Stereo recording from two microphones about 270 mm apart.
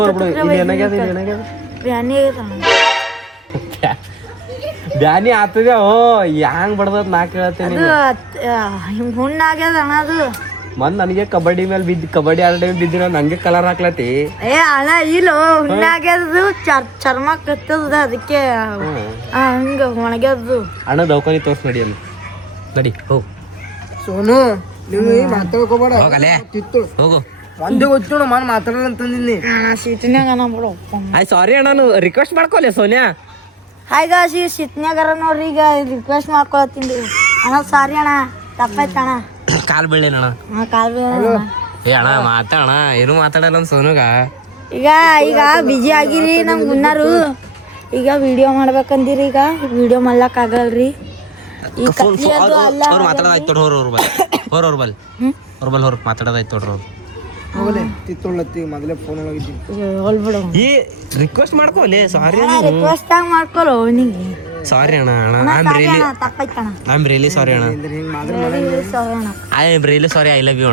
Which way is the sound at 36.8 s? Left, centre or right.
Right.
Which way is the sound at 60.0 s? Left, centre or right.
Centre.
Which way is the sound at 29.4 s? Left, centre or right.
Right.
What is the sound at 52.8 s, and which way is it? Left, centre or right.
Speech, right.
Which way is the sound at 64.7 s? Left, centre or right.
Right.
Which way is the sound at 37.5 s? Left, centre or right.
Centre.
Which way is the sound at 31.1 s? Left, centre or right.
Right.